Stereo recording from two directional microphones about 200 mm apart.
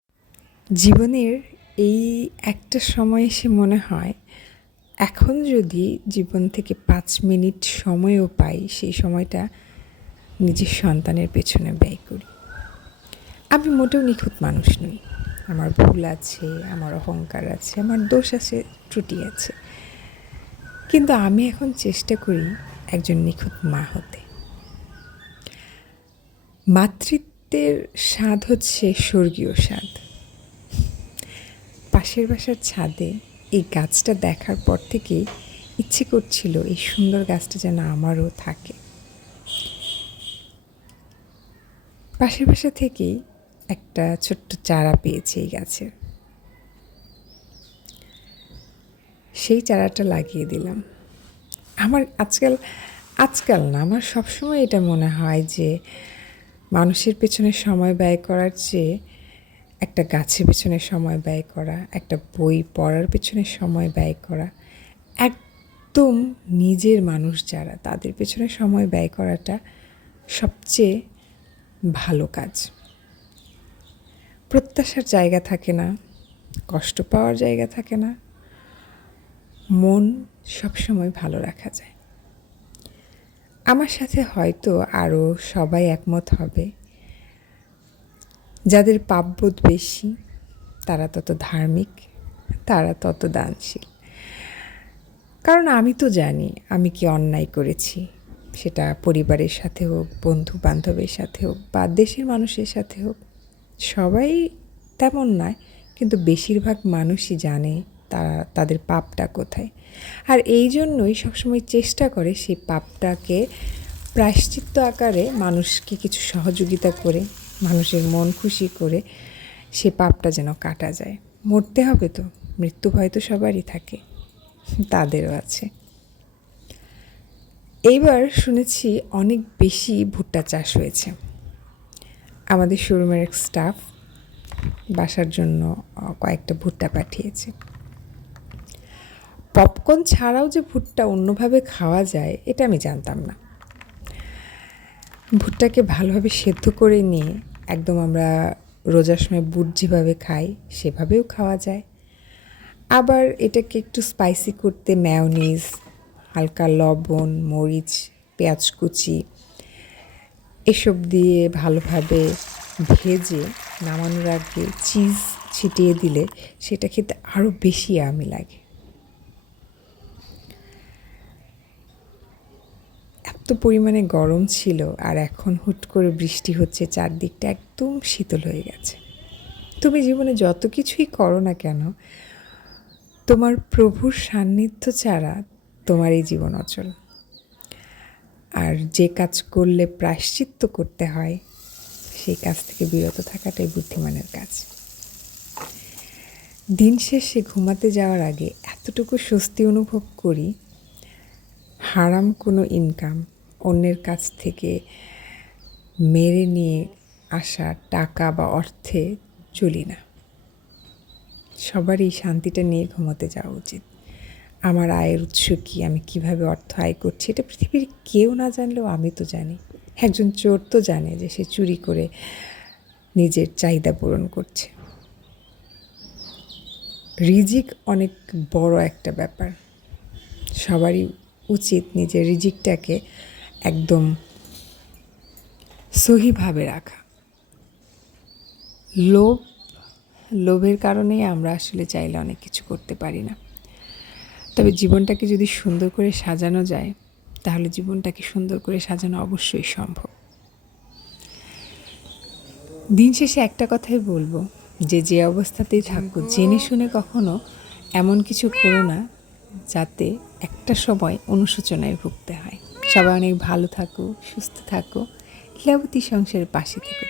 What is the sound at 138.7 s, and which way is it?
Speech, 40° left (ahead or behind).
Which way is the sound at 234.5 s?
30° left (ahead or behind).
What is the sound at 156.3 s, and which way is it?
Speech, 40° left (ahead or behind).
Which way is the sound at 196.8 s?
40° left (ahead or behind).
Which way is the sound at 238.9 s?
40° left (ahead or behind).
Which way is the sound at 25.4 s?
40° left (ahead or behind).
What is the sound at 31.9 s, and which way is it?
Speech, 45° left (ahead or behind).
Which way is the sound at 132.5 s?
40° left (ahead or behind).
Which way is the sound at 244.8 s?
45° left (ahead or behind).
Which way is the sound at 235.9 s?
40° left (ahead or behind).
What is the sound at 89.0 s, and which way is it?
Speech, 45° left (ahead or behind).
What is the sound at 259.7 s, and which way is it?
A woman's voice, 40° left (ahead or behind).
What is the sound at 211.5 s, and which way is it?
Speech, 40° left (ahead or behind).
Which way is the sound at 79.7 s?
35° left (ahead or behind).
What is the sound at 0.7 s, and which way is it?
A woman's voice, 45° left (ahead or behind).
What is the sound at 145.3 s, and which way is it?
Speech, 40° left (ahead or behind).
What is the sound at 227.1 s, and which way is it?
Speech, 40° left (ahead or behind).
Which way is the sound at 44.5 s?
45° left (ahead or behind).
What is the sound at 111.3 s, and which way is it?
A woman's voice, 40° left (ahead or behind).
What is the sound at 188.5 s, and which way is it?
Speech, 40° left (ahead or behind).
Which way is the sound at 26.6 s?
40° left (ahead or behind).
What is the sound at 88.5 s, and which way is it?
Speech, 45° left (ahead or behind).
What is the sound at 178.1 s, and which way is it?
Speech, 40° left (ahead or behind).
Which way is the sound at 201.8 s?
40° left (ahead or behind).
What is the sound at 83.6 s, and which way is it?
A woman's voice, 40° left (ahead or behind).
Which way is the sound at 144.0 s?
40° left (ahead or behind).